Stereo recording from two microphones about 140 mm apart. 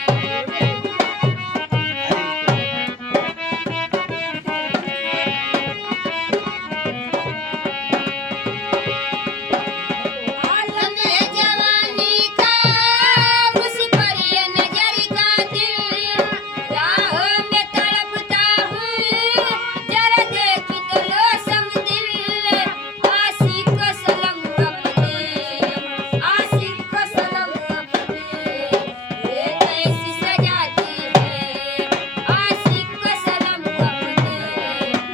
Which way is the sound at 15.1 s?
10° right (ahead or behind).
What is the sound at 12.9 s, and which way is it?
Child singing, 15° right (ahead or behind).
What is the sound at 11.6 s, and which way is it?
Music, 10° right (ahead or behind).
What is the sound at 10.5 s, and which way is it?
Music, 55° right (ahead or behind).